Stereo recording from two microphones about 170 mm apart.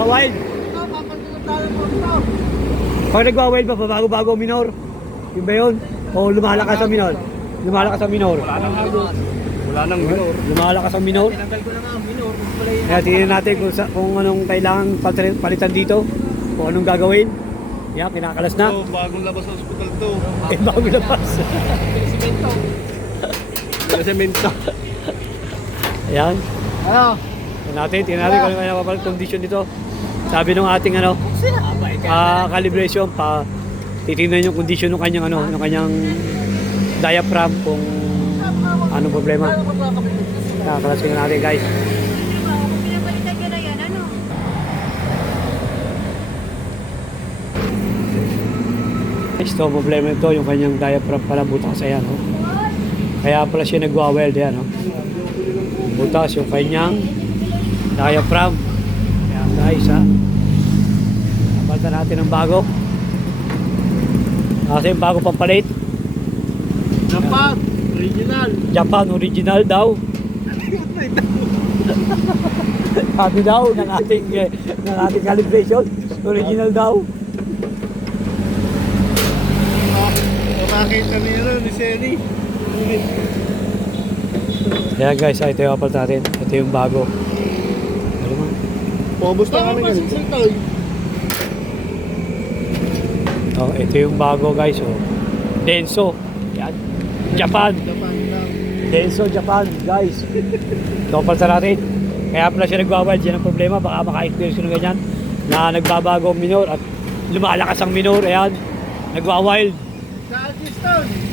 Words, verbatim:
Wild. Pag nagwa-wild pa, bago-bago minor. Yun ba yun? O lumalakas sa minor? Lumalakas sa minor. Wala nang minor. Wala nang minor. Lumalakas sa minor. Tinanggal ko na nga ang minor. Kaya tingnan natin kung, sa, kung anong kailangan palitan dito. Kung anong gagawin. Yan, kinakalas na. So, bagong labas sa hospital to. Eh, bagong labas. Semento. Semento. Ayan. Ano? Tingnan natin, tingnan natin kung ano yung condition dito. Sabi nung ating ano, uh, calibration pa, titingnan yung condition ng kanyang ano, ng kanyang diaphragm kung anong problema. Nakakalas tingnan natin guys. Pinapalitan ka na yan, ano? Ito, problema ito, yung kanyang diaphragm pala butas, ayan, oh. Kaya pala siya nagwa-weld, yan, oh. Butas yung kanyang diaphragm. Ayan guys, ha. Napalitan natin ng bago. Kasi yung bago pampalit. Japan, original. Japan, original daw. Sabi daw ng ating, eh, ng ating calibration. Original daw. Makita niyo ni Seni. Kaya guys, ito yung apal natin. Ito yung bago. Pabos na kami ganito. Oh, ito yung bago guys. Oh. Denso. Yan. Japan. Denso, Japan guys. Ito apal natin. Kaya pala siya nagwawald. Yan ang problema. Baka maka-experience ko ng ganyan. Na nagbabago ang minor at lumalakas ang minor. Ayan. Nagwawild. Sa Algiston.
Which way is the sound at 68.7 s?
5° right (ahead or behind).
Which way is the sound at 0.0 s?
20° left (ahead or behind).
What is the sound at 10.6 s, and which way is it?
Speech, 30° left (ahead or behind).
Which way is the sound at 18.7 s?
75° left (ahead or behind).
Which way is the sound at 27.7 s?
Centre (ahead or behind).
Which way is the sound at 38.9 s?
10° left (ahead or behind).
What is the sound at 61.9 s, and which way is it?
Speech, 5° left (ahead or behind).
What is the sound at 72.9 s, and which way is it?
Speech, 15° left (ahead or behind).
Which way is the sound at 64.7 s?
5° left (ahead or behind).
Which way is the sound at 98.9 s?
20° right (ahead or behind).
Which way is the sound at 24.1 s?
55° left (ahead or behind).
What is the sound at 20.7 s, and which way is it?
Speech, 20° left (ahead or behind).